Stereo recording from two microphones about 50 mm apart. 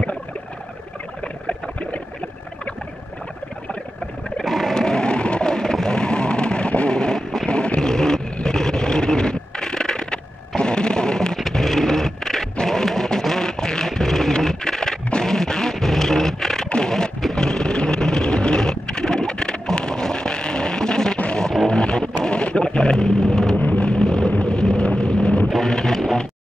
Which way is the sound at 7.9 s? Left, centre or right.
Centre.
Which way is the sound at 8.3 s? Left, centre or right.
Centre.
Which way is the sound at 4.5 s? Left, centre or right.
Centre.